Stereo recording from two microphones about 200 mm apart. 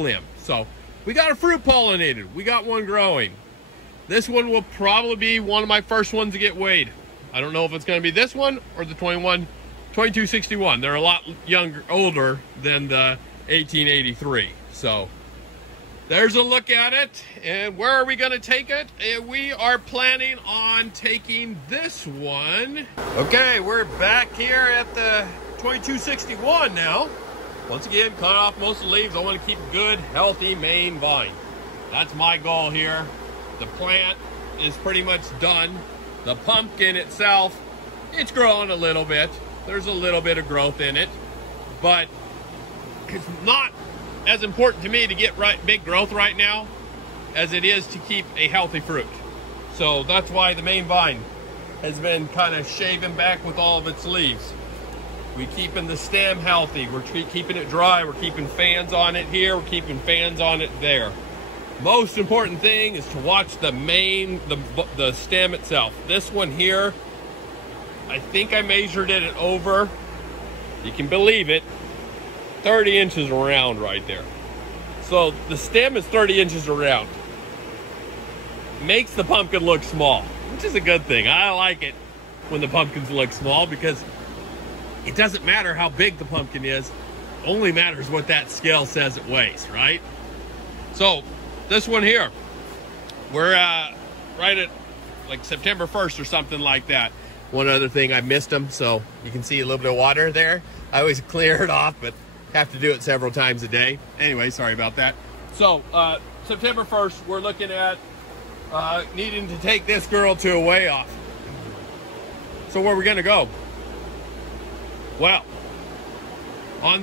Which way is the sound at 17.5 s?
Centre (ahead or behind).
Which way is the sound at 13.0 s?
55° left (ahead or behind).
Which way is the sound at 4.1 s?
15° left (ahead or behind).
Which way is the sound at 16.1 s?
15° left (ahead or behind).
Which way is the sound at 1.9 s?
55° left (ahead or behind).